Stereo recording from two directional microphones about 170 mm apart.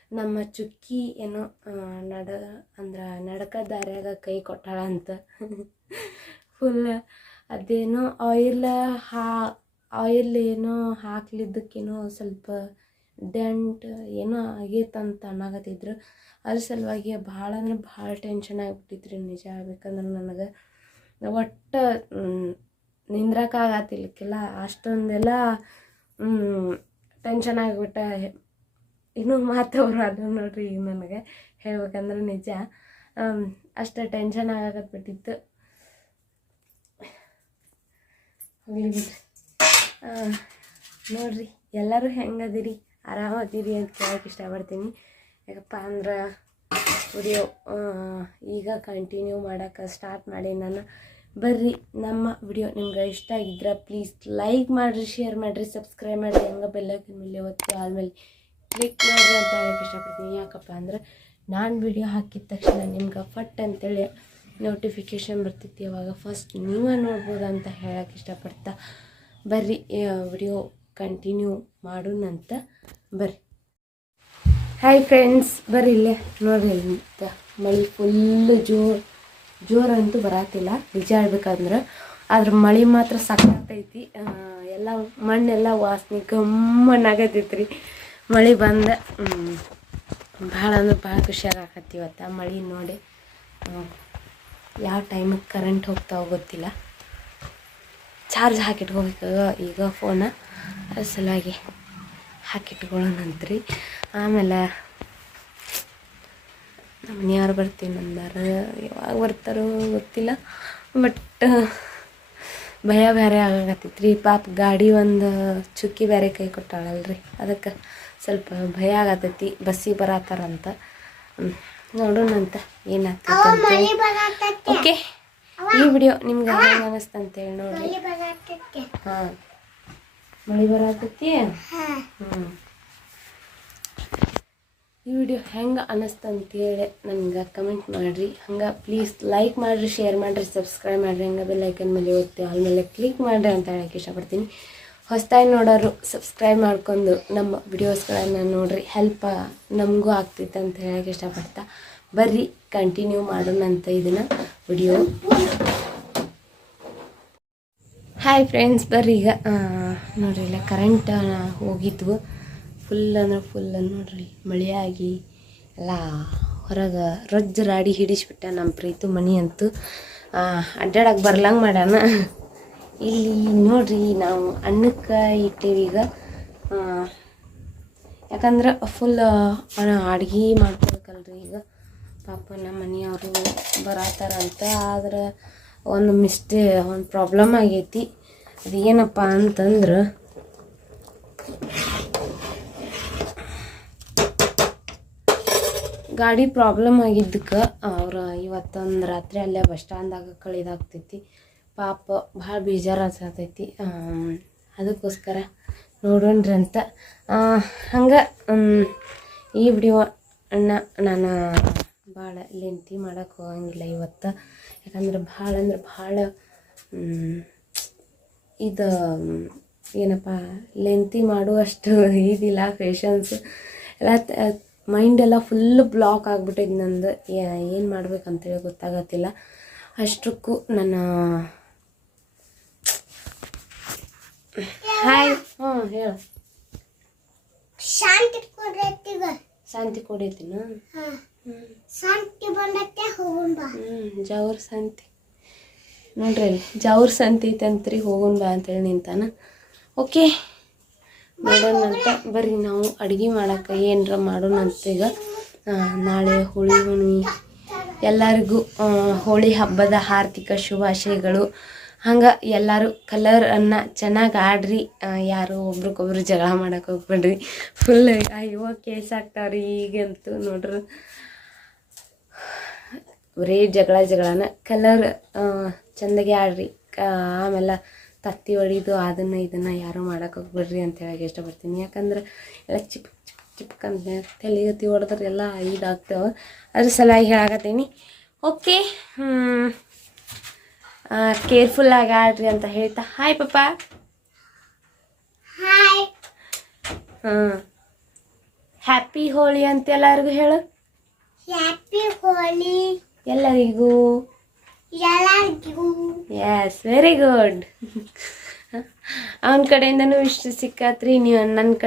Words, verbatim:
ನಮ್ಮ ಚುಕ್ಕಿ ಏನೋ ನಡ ಅಂದ್ರೆ ನಡಕ ದಾರ್ಯಾಗ ಕೈ ಕೊಟ್ಟಾಳ ಅಂತ ಫುಲ್ ಅದೇನೋ ಆಯಿಲ್ ಹಾ ಆಯಿಲ್ ಏನೋ ಹಾಕ್ಲಿದ್ದಕ್ಕೇನೋ ಸ್ವಲ್ಪ ಡೆಂಟ್ ಏನೋ ಆಗೈತಂತ ಅನ್ನಕತ್ತಿದ್ರು. ಅದ್ರ ಸಲುವಾಗಿ ಭಾಳ ಅಂದ್ರೆ ಭಾಳ ಟೆನ್ಷನ್ ಆಗಿಬಿಟ್ಟಿದ್ರಿ ನಿಜ ಆಗ್ಬೇಕಂದ್ರೆ ನನಗೆ. ಒಟ್ಟು ನಿಂದ್ರಕ್ಕಾಗತ್ತಿಲ್ಲಕ್ಕಿಲ್ಲ ಅಷ್ಟೊಂದೆಲ್ಲ ಟೆನ್ಷನ್ ಆಗಿಬಿಟ್ಟ. ಇನ್ನೂ ಮಾತವರು ಅದು ನೋಡ್ರಿ ಈಗ ನನಗೆ ಹೇಳ್ಬೇಕಂದ್ರೆ ನಿಜ ಅಷ್ಟು ಟೆನ್ಷನ್ ಆಗಕತ್ಬಿಟ್ಟಿತ್ತು. ಹೋಗ್ಲಿ ಬಿಡ್ರಿ. ನೋಡ್ರಿ ಎಲ್ಲರೂ ಹೆಂಗದಿರಿ, ಆರಾಮದಿರಿ ಅಂತ ಕೇಳೋಕೆ ಇಷ್ಟಪಡ್ತೀನಿ. ಯಾಕಪ್ಪ ಅಂದ್ರೆ ವಿಡಿಯೋ ಈಗ ಕಂಟಿನ್ಯೂ ಮಾಡೋಕ್ಕೆ ಸ್ಟಾರ್ಟ್ ಮಾಡಿ ನಾನು. ಬರ್ರಿ ನಮ್ಮ ವಿಡಿಯೋ ನಿಮ್ಗೆ ಇಷ್ಟ ಆಗಿದ್ರೆ ಪ್ಲೀಸ್ ಲೈಕ್ ಮಾಡಿರಿ, ಶೇರ್ ಮಾಡಿರಿ, ಸಬ್ಸ್ಕ್ರೈಬ್ ಮಾಡಿರಿ, ಹಂಗೆ ಬೆಲ್ಲೈಕನ್ ಮೇಲೆ ಒತ್ತಿ ಆದಮೇಲೆ ಕ್ಲಿಕ್ ಮಾಡಿರಿ ಅಂತ ಹೇಳೋಕ್ಕೆ ಇಷ್ಟಪಡ್ತೀನಿ. ಯಾಕಪ್ಪ ಅಂದ್ರೆ ನಾನು ವಿಡಿಯೋ ಹಾಕಿದ ತಕ್ಷಣ ನಿಮ್ಗೆ ಫಟ್ ಅಂತೇಳಿ ನೋಟಿಫಿಕೇಷನ್ ಬರ್ತೈತಿ, ಅವಾಗ ಫಸ್ಟ್ ನೀವೇ ನೋಡ್ಬೋದು ಅಂತ ಹೇಳೋಕ್ಕೆ ಇಷ್ಟಪಡ್ತಾ ಬರ್ರಿ ವಿಡಿಯೋ ಕಂಟಿನ್ಯೂ ಮಾಡೋಣಂತ ಬರ್ರಿ. ಹಾಯ್ ಫ್ರೆಂಡ್ಸ್, ಬರ್ರಿ ಇಲ್ಲೇ ನೋಡ್ರಿ ಅಂತ ಮಳೆ ಫುಲ್ಲು ಜೋರು ಜೋರಂತೂ ಬರತ್ತಿಲ್ಲ ನಿಜ ಹೇಳ್ಬೇಕಂದ್ರೆ, ಆದ್ರೆ ಮಳೆ ಮಾತ್ರ ಸಾಕಾಗ್ತೈತಿ. ಎಲ್ಲ ಮಣ್ಣೆಲ್ಲ ವಾಸನೆ ಗಮ್ಮನಾಗತೈತ್ರಿ. ಮಳೆ ಬಂದ ಭಾಳ ಅಂದ್ರೆ ಭಾಳ ಖುಷಿಯಾಗಿ ಆಕತ್ತಿ ಇವತ್ತು ಮಳೆ ನೋಡಿ. ಯಾವ ಟೈಮಿಗೆ ಕರೆಂಟ್ ಹೋಗ್ತಾವ ಗೊತ್ತಿಲ್ಲ, ಚಾರ್ಜ್ ಹಾಕಿಟ್ಕೋಬೇಕು ಈಗ ಫೋನ, ಅದ್ರ ಸಲುವಾಗಿ ಹಾಕಿಟ್ಕೊಳ್ಳೋಣಂತ್ರಿ. ಆಮೇಲೆ ನಮ್ಮ ಮನೆಯವ್ರು ಬರ್ತೀನಿ ಅಂದಾರ, ಯಾವಾಗ ಬರ್ತಾರೋ ಗೊತ್ತಿಲ್ಲ, ಬಟ್ ಭಯ ಬೇರೆ ಆಗಕತ್ತೈತ್ರಿ. ಪಾಪ ಗಾಡಿ ಒಂದು ಚುಕ್ಕಿ ಬೇರೆ ಕೈ ಕೊಟ್ಟಾಳಲ್ರಿ, ಅದಕ್ಕೆ ಸ್ವಲ್ಪ ಭಯ ಆಗತೈತಿ. ಬಸ್ಸಿಗೆ ಬರತ್ತಾರಂತ, ನೋಡೋಣಂತ ಏನಾಗ್ತೈತೆ. ಓಕೆ, ಈ ವಿಡಿಯೋ ನಿಮ್ಗೆ ಹೆಂಗೆ ಅನ್ನಿಸ್ತಂತೇಳಿ ನೋಡ್ರಿ. ಹಾಂ, ಮಳೆ ಬರತೈತಿ. ಹ್ಞೂ, ಈ ವಿಡಿಯೋ ಹೆಂಗೆ ಅನ್ನಿಸ್ತಂತೇಳಿ ನನಗೆ ಕಮೆಂಟ್ ಮಾಡಿರಿ. ಹಂಗೆ ಪ್ಲೀಸ್ ಲೈಕ್ ಮಾಡಿರಿ, ಶೇರ್ ಮಾಡಿರಿ, ಸಬ್ಸ್ಕ್ರೈಬ್ ಮಾಡಿರಿ, ಹಂಗೆ ಬೆಲ್ಲೈಕನ್ ಮೇಲೆ ಒತ್ತಿ ಆಲ್ ಮೇಲೆ ಕ್ಲಿಕ್ ಮಾಡಿರಿ ಅಂತ ಹೇಳೋಕ್ಕೆ ಇಷ್ಟಪಡ್ತೀನಿ. ಹೊಸದಾಗಿ ನೋಡೋರು ಸಬ್ಸ್ಕ್ರೈಬ್ ಮಾಡ್ಕೊಂಡು ನಮ್ಮ ವಿಡಿಯೋಸ್ಗಳನ್ನು ನೋಡಿರಿ, ಹೆಲ್ಪ್ ನಮಗೂ ಆಗ್ತೈತೆ ಅಂತ ಹೇಳೋಕ್ಕೆ ಇಷ್ಟಪಡ್ತಾ ಬರ್ರಿ ಕಂಟಿನ್ಯೂ ಮಾಡೋಣಂತ ಇದನ್ನು ವಿಡಿಯೋ. ಹಾಯ್ ಫ್ರೆಂಡ್ಸ್, ಬರ್ರಿ ಈಗ ನೋಡ್ರಿ ಇಲ್ಲ ಕರೆಂಟ್ ಹೋಗಿದ್ವು. ಫುಲ್ ಅಂದ್ರೆ ಫುಲ್ ನೋಡ್ರಿ ಮಳೆಯಾಗಿ ಎಲ್ಲ ಹೊರಗೆ ರಜ್ಜು ರಾಡಿ ಹಿಡಿಸ್ಬಿಟ್ಟ ನಮ್ಮ ಪ್ರೀತು ಮನೆ ಅಂತೂ. ಅಡ್ಡಾಡಕ್ಕೆ ಬರ್ಲಂಗೆ ಮಾಡ್ಯಾನ. ಇಲ್ಲಿ ನೋಡ್ರಿ ನಾವು ಅನ್ನಕ್ಕೆ ಇಟ್ಟೇವಿ ಈಗ. ಯಾಕಂದ್ರೆ ಫುಲ್ ಅಡುಗೆ ಮಾಡ್ಕೊಬೇಕಲ್ರಿ ಈಗ. ಪಾಪ ನಮ್ಮ ಮನೆಯವರು ಬರತ್ತಾರಂತ. ಆದ್ರೆ ಒಂದು ಮಿಸ್ಟೇ ಒಂದು ಪ್ರಾಬ್ಲಮ್ ಆಗೈತಿ. ಅದು ಏನಪ್ಪ ಅಂತಂದ್ರೆ ಗಾಡಿ ಪ್ರಾಬ್ಲಮ್ ಆಗಿದ್ದಕ್ಕೆ ಅವ್ರು ಇವತ್ತೊಂದು ರಾತ್ರಿ ಅಲ್ಲೇ ಬಸ್ ಸ್ಟ್ಯಾಂಡ್ದಾಗ ಕಳೆದಾಗ್ತೈತಿ. ಪಾಪ ಭಾಳ ಬೇಜಾರು ಅನ್ಸತೈತಿ. ಅದಕ್ಕೋಸ್ಕರ ನೋಡೋಣ್ರಿ ಅಂತ ಹಂಗೆ ಈ ವಿಡಿಯೋ ಅಣ್ಣ ನಾನು ಭಾಳ ಲೆಂತಿ ಮಾಡೋಕ್ಕೆ ಹೋಗಂಗಿಲ್ಲ ಇವತ್ತು. ಯಾಕಂದ್ರೆ ಭಾಳ ಅಂದ್ರೆ ಭಾಳ ಇದು ಏನಪ್ಪ ಲೆಂತಿ ಮಾಡುವಷ್ಟು ಇದಿಲ್ಲ ಪೇಷನ್ಸ್ ಎಲ್ಲ. ಮೈಂಡೆಲ್ಲ ಫುಲ್ ಬ್ಲಾಕ್ ಆಗಿಬಿಟ್ಟಿದ್ದು ನಂದು. ಏನು ಮಾಡ್ಬೇಕಂತೇಳಿ ಗೊತ್ತಾಗತ್ತಿಲ್ಲ. ಅಷ್ಟಕ್ಕೂ ನಾನು ಹಾಯ್ ಹ್ಞೂ ಹೇಳು. ಶಾಂತಿ ಕೊಡೈತಿಗ ಶಾಂತಿ ಕೊಡೈತಿನ ಶಾಂತಿ ಬಂದತ್ತೆ ಹೋಗೋಣ ಬಾ. ಹ್ಞೂ ಜವ್ರ ಶಾಂತಿ ನೋಡ್ರಿ ಅಲ್ಲಿ ಜವ್ರ ಶಾಂತಿ ಐತೆ ಅಂತ್ರಿ. ಹೋಗೋಣ ಬಾ ಅಂತೇಳಿ ನಿಂತಾನ. ಓಕೆ ಮಾಡೋಣ ಅಂತ ಬರ್ರಿ ನಾವು ಅಡುಗೆ ಮಾಡೋಕೆ ಏನರ ಮಾಡೋಣ ಅಂತ. ಈಗ ನಾಳೆ ಹೋಳಿ ಹುಣ್ಣಿಮೆ, ಎಲ್ಲರಿಗೂ ಹೋಳಿ ಹಬ್ಬದ ಹಾರ್ದಿಕ ಶುಭಾಶಯಗಳು. ಹಂಗೆ ಎಲ್ಲರೂ ಕಲರನ್ನು ಚೆನ್ನಾಗಿ ಆಡ್ರಿ. ಯಾರು ಒಬ್ರಿಗೊಬ್ರು ಜಗಳ ಮಾಡೋಕೆ ಹೋಗ್ಬೇಡ್ರಿ. ಫುಲ್ ಅಯ್ಯೋ ಕೇಸ್ ಆಗ್ತಾವ್ರಿ ಈಗಂತೂ ನೋಡ್ರಿ. ಬರೀ ಜಗಳ ಜಗಳನ. ಕಲರ್ ಚೆಂದಾಗೆ ಆಡ್ರಿ. ಆಮೇಲೆ ತತ್ತಿ ಹೊಡಿದು ಅದನ್ನು ಇದನ್ನು ಯಾರೂ ಮಾಡೋಕೆ ಹೋಗ್ಬೇಡ್ರಿ ಅಂತ ಹೇಳಕ್ಕೆ ಇಷ್ಟಪಡ್ತೀನಿ. ಯಾಕಂದ್ರೆ ಎಲ್ಲ ಚಿಪ್ ಚಿಪ್ ಚಿಪ್ಕಂತ ತೆಲಿಗತ್ತಿ ಹೊಡೆದ್ರೆ ಎಲ್ಲ ಇದಾಗ್ತವೆ. ಅದ್ರ ಸಲುವಾಗಿ ಹೇಳಾಕತ್ತೀನಿ. ಓಕೆ ಕೇರ್ಫುಲ್ಲಾಗಿ ಆಡ್ರಿ ಅಂತ ಹೇಳ್ತಾ ಹಾಯ್ ಪಾಪ. ಹಾಯ್. ಹಾಂ ಹ್ಯಾಪಿ ಹೋಳಿ ಅಂತ ಎಲ್ಲರಿಗೂ ಹೇಳು. ಹ್ಯಾಪಿ ಹೋಳಿ ಎಲ್ಲರಿಗೂ. ಎಲ್ಲರಿಗೂ. Yes very good. ಅವನ ಕಡೆಯಿಂದನೂ ಇಷ್ಟು ಸಿಕ್ಕಾತ್ರಿ. ನೀವು ನನ್ನ ಕಡೆ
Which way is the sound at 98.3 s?
5° left (ahead or behind).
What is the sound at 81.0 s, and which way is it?
Speech, 5° right (ahead or behind).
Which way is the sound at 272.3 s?
5° left (ahead or behind).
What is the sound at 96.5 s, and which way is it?
Speech, centre (ahead or behind).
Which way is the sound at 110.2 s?
Centre (ahead or behind).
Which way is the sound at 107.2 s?
Centre (ahead or behind).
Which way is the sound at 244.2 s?
5° right (ahead or behind).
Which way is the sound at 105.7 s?
Centre (ahead or behind).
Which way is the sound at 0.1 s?
5° left (ahead or behind).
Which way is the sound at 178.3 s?
Centre (ahead or behind).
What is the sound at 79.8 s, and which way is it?
Speech, 15° right (ahead or behind).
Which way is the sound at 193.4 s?
Centre (ahead or behind).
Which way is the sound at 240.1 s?
15° right (ahead or behind).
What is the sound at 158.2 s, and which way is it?
Speech, centre (ahead or behind).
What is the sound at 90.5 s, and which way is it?
Speech, 5° left (ahead or behind).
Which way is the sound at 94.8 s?
10° left (ahead or behind).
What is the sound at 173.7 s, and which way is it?
Speech, 5° right (ahead or behind).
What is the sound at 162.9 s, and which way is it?
Speech, 10° right (ahead or behind).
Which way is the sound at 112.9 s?
Centre (ahead or behind).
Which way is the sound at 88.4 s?
5° left (ahead or behind).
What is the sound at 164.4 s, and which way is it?
Speech, 10° right (ahead or behind).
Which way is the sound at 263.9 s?
5° right (ahead or behind).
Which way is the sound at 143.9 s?
Centre (ahead or behind).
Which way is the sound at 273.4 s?
5° left (ahead or behind).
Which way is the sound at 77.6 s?
20° right (ahead or behind).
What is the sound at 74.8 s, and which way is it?
Speech, 10° right (ahead or behind).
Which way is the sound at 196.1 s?
5° left (ahead or behind).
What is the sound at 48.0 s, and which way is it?
Speech, 15° left (ahead or behind).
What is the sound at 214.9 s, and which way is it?
Speech, 10° left (ahead or behind).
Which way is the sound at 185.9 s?
5° left (ahead or behind).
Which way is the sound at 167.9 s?
Centre (ahead or behind).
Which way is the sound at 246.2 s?
10° right (ahead or behind).